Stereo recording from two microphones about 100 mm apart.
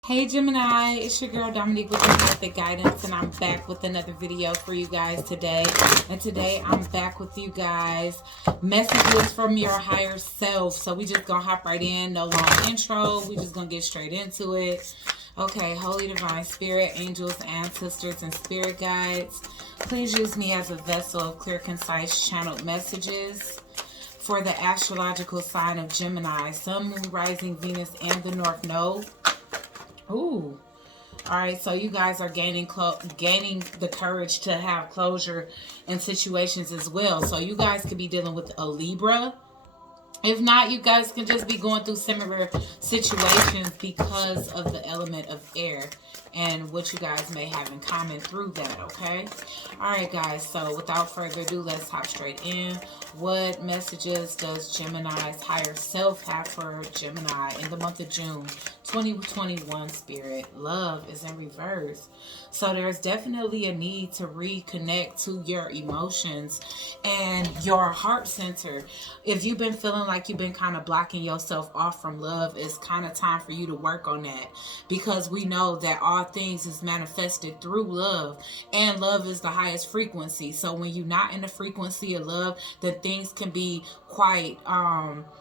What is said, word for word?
Hey Gemini, it's your girl Dominique with Method Guidance, and I'm back with another video for you guys today. And today I'm back with you guys messages from your higher self. So we just gonna hop right in, no long intro, we just gonna get straight into it. Okay, Holy Divine Spirit, angels, ancestors, and spirit guides, please use me as a vessel of clear, concise, channeled messages for the astrological sign of Gemini, Sun, Moon, Rising, Venus, and the North Node. Ooh. All right, so you guys are gaining gaining the courage to have closure in situations as well. So you guys could be dealing with a Libra. If not, you guys can just be going through similar situations because of the element of air and what you guys may have in common through that, okay? All right, guys, so without further ado, let's hop straight in. What messages does Gemini's higher self have for Gemini in the month of June twenty twenty-one, Spirit? Love is in reverse. So there's definitely a need to reconnect to your emotions and your heart center. If you've been feeling like you've been kind of blocking yourself off from love, it's kind of time for you to work on that, because we know that all things is manifested through love, and love is the highest frequency. So when you're not in the frequency of love, then things can be quite um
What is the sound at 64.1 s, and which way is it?
Speech, 50° right (ahead or behind).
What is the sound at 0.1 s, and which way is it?
Speech, 55° right (ahead or behind).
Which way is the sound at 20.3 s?
40° right (ahead or behind).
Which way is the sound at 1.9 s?
20° right (ahead or behind).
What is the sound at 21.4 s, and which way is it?
Speech, 45° right (ahead or behind).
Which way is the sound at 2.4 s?
60° right (ahead or behind).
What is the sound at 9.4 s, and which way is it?
Speech, 55° right (ahead or behind).